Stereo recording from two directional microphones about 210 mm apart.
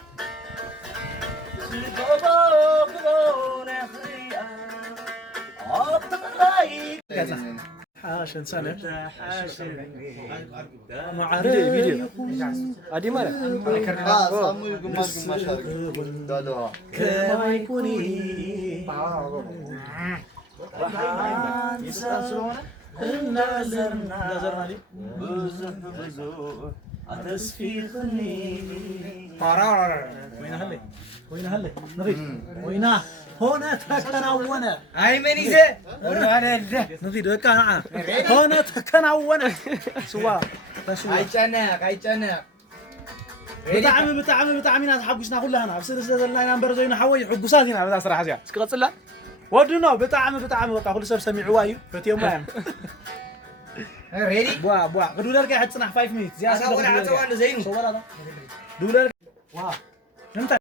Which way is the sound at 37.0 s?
55° left (ahead or behind).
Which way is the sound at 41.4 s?
40° left (ahead or behind).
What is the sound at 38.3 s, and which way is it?
Speech, 35° left (ahead or behind).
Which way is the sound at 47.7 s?
15° left (ahead or behind).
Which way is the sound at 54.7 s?
50° left (ahead or behind).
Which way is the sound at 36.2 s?
15° left (ahead or behind).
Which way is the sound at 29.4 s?
50° left (ahead or behind).